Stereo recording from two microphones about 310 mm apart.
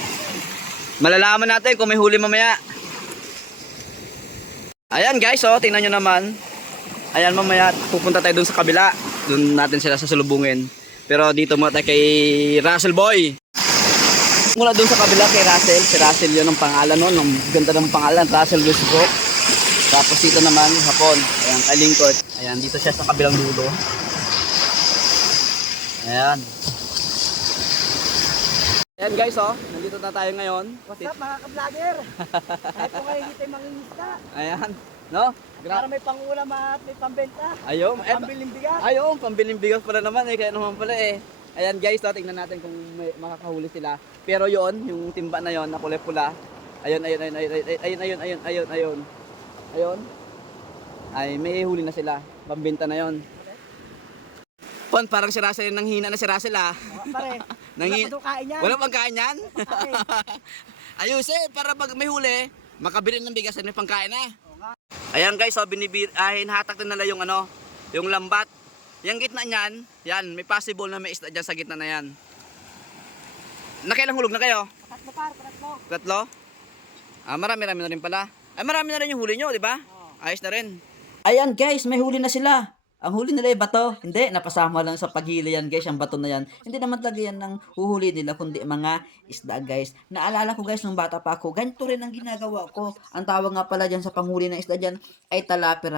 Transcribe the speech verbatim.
Malalaman natin kung may huli mamaya. Ayan guys, oh, tingnan nyo naman. Ayan, mamaya pupunta tayo dun sa kabila. Dun natin sila sasalubungin. Pero dito muna tayo kay Russell Boy. Mula dun sa kabila kay Russell. Si Russell yun ang pangalan nun. Ang ganda ng pangalan, Russell Westbrook. Tapos dito naman, hapon. Ayan, kay lingkod. Ayan, dito siya sa kabilang dulo. Ayan. Ayan guys, oh, nandito na tayo ngayon. What's up mga ka-vlogger? Kahit po kayo hindi tayo mangingisda. Ayan, no? Para may pangulam at may pambenta. Ayun, eh, pambiling bigas. Ayun, pambiling bigas pala naman eh, kaya naman pala eh. Ayan guys, oh, tingnan natin kung may makakahuli sila. Pero yon, yung timba na yon, na kulay pula. Ayun, ayun, ayun, ayun, ayun, ayun, ayun, ayun, ayun, ayun. Ayun. Ay, may huli na sila. Pambenta na yon. Pon, parang si Russell nang hina na si Russell ah. Oh, pare. Wala pang kain yan. Wala pang kain yan? Ayusin, para pag may huli, makabili ng bigas at may pangkain na. Oo nga. Ayan guys, so binibir, ah, hinahatak na nila yung ano, yung lambat. Yung gitna niyan, yan, may possible na may isda dyan sa gitna na yan. Nakailang hulog na kayo? Tatlo par, tatlo. Tatlo? Ah, marami-rami na rin pala. Ay, marami na rin yung huli nyo, di ba? Oh. Ayos na rin. Ayan guys, may huli na sila. Ang huli nila ay bato. Hindi, napasama lang sa paghili yan guys, ang bato na yan. Hindi naman talaga yan ng huhuli nila, kundi mga isda guys. Naalala ko guys, nung bata pa ako, ganito rin ang ginagawa ko. Ang tawag nga pala dyan sa panghuli ng isda dyan ay talapira.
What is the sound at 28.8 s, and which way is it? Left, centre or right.
Speech, centre.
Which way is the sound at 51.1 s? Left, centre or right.
Centre.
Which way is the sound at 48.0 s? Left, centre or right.
Centre.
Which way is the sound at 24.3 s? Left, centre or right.
Centre.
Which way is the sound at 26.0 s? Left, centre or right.
Centre.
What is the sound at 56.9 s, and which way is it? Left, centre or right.
Speech, centre.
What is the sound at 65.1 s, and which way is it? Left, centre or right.
Speech, centre.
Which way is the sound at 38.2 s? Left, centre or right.
Right.